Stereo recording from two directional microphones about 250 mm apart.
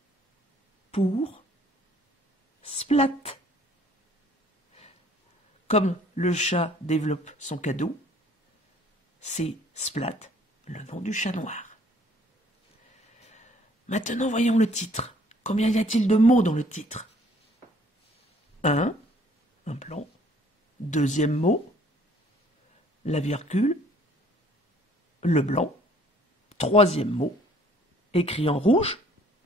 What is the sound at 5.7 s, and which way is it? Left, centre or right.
Speech, left.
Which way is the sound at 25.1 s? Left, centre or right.
Left.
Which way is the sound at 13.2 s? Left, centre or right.
Left.